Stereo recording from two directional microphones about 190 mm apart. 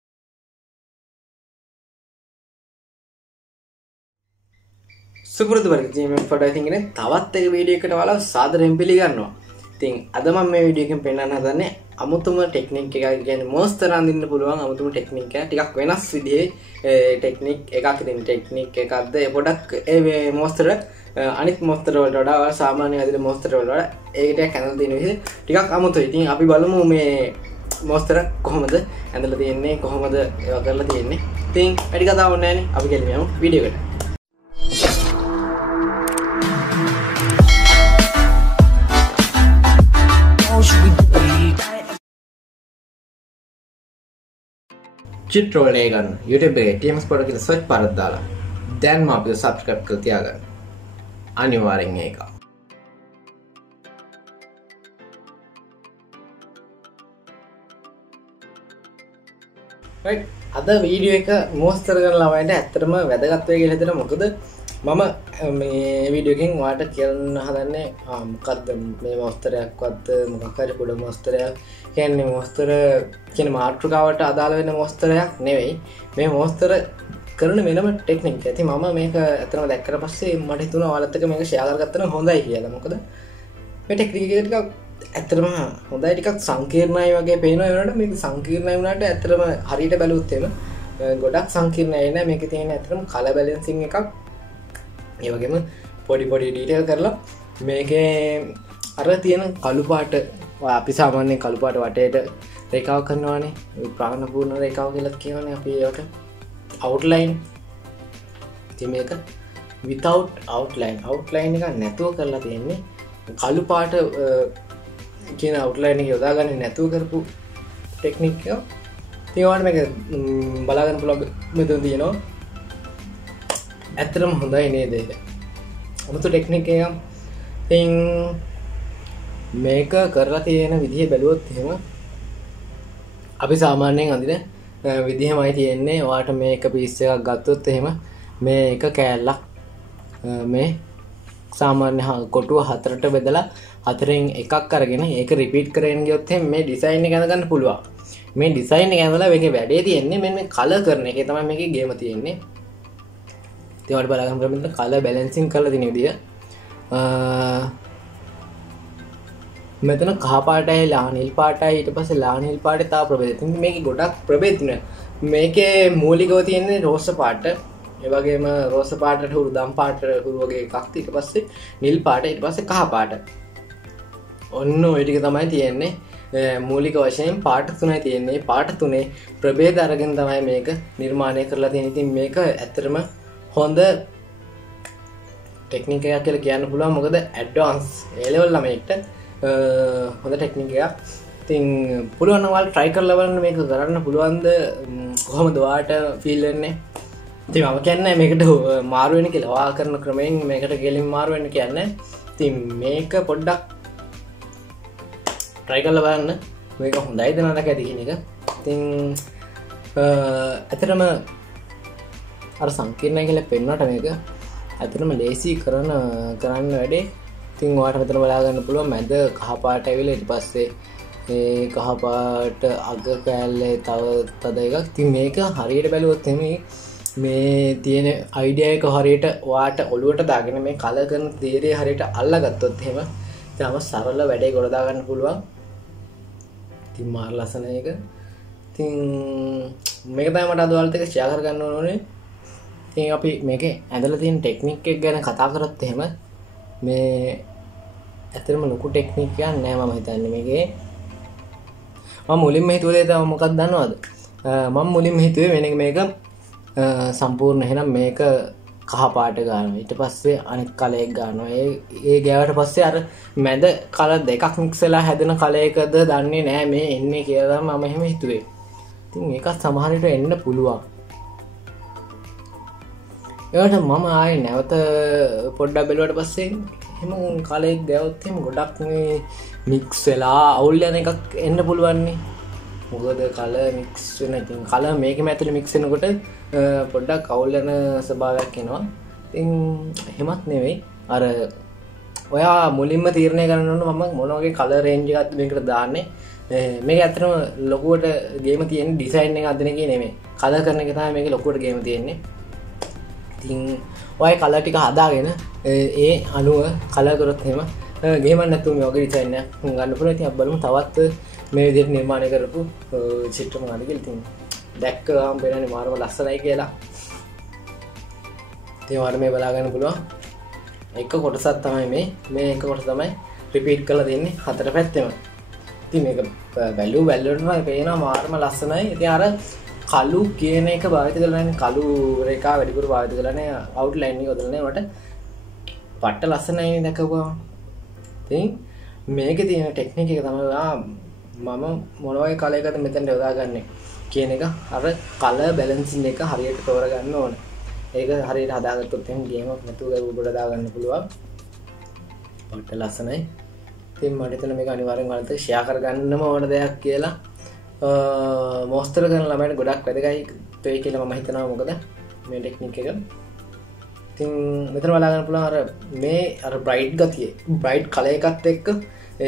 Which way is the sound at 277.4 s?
10° right (ahead or behind).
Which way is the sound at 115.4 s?
Centre (ahead or behind).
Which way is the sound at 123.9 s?
5° right (ahead or behind).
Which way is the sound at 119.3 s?
Centre (ahead or behind).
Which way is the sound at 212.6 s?
15° right (ahead or behind).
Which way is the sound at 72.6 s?
5° right (ahead or behind).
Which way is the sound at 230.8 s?
5° right (ahead or behind).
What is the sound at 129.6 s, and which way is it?
Speech, 15° right (ahead or behind).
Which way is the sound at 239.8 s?
5° right (ahead or behind).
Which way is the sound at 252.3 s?
10° right (ahead or behind).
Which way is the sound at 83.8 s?
5° right (ahead or behind).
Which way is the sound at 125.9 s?
5° right (ahead or behind).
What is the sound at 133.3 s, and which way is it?
Speech, 5° right (ahead or behind).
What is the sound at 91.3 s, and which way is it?
Speech, centre (ahead or behind).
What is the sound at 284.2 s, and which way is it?
A man's voice, 5° right (ahead or behind).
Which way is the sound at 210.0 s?
5° right (ahead or behind).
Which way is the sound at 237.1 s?
Centre (ahead or behind).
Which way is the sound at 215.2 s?
15° right (ahead or behind).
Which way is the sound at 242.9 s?
10° right (ahead or behind).